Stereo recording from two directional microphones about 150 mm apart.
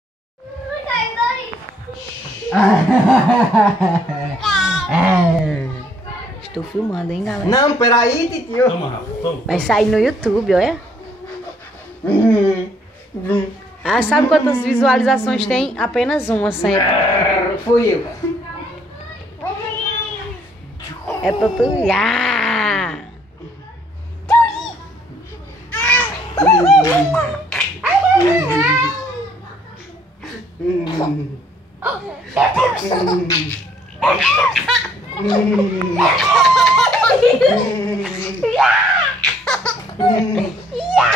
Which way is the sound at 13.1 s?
15° left (ahead or behind).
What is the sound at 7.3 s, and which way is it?
A woman's voice, 20° left (ahead or behind).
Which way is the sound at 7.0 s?
Centre (ahead or behind).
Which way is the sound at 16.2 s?
15° left (ahead or behind).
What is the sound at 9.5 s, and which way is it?
A woman's voice, centre (ahead or behind).